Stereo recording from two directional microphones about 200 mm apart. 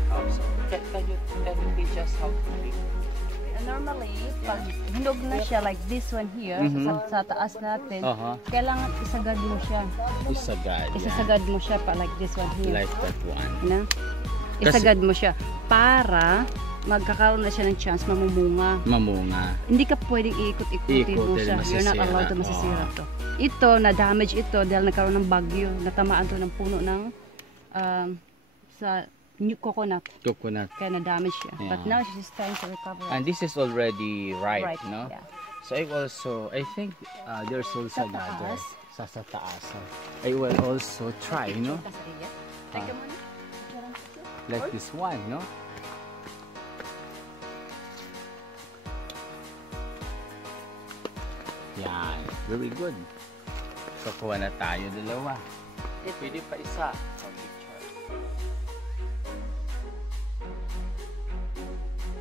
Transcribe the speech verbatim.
Oh, so can, can you can you teach us how to dig? Normally, pag hinog na siya, like this one here, mm-hmm. sa, sa taas natin, uh-huh. kailangan isagad mo siya. Isagad. Isasagad mo siya pa, like this one here. Like that one. Na? Isagad mo siya para magkakaroon na siya ng chance mamumunga. Mamunga. Hindi ka pwedeng iikot-ikutin mo siya. You're not allowed to masisira to. Ito, na-damage ito dahil nagkaroon ng bagyo. Natamaan to ng puno ng um, sa new coconut. Coconut. Kaya na-damage siya. Yeah. But now she's trying to recover. And this is already ripe, ripe no? Yeah. So I also, I think uh, there's also another. Sa sa taas. I will also try, no? Uh, like this one, no? Yan. Very good. So kuha na tayo dalawa. Eh, pwede pa isa.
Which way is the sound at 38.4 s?
20° right (ahead or behind).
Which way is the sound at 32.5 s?
5° right (ahead or behind).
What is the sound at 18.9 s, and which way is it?
Speech, 55° right (ahead or behind).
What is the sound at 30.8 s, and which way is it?
Speech, 35° right (ahead or behind).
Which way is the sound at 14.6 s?
50° right (ahead or behind).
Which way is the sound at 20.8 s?
50° right (ahead or behind).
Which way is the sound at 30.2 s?
45° right (ahead or behind).